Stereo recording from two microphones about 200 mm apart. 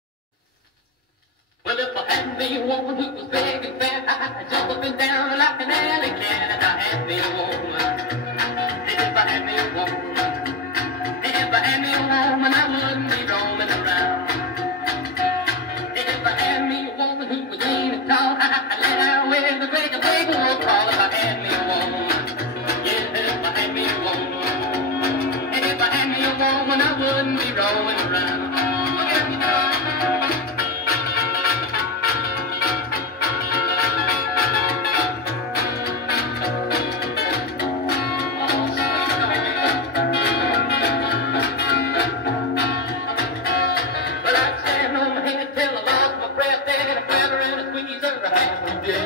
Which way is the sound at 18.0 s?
55° left (ahead or behind).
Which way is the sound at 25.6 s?
50° left (ahead or behind).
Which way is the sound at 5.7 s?
50° left (ahead or behind).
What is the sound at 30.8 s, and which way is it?
Music, 50° left (ahead or behind).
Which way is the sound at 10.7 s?
50° left (ahead or behind).